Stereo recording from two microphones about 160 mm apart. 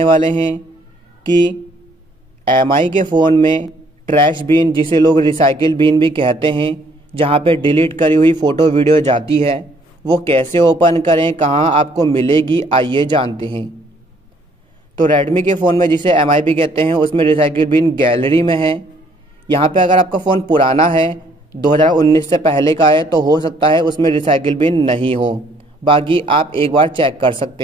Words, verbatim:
वाले हैं कि एम आई के फ़ोन में ट्रैश बिन, जिसे लोग रिसाइकिल बिन भी कहते हैं, जहां पे डिलीट करी हुई फ़ोटो वीडियो जाती है, वो कैसे ओपन करें, कहां आपको मिलेगी, आइए जानते हैं। तो रेडमी के फ़ोन में, जिसे एम आई भी कहते हैं, उसमें रिसाइकिल बिन गैलरी में है। यहाँ पे अगर आपका फ़ोन पुराना है, दो हज़ार उन्नीस से पहले का है, तो हो सकता है उसमें रिसाइकिल बिन नहीं हो। बाकी आप एक बार चेक कर सकते हैं।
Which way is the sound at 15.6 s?
30° right (ahead or behind).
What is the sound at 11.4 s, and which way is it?
A man's voice, 40° right (ahead or behind).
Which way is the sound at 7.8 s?
15° left (ahead or behind).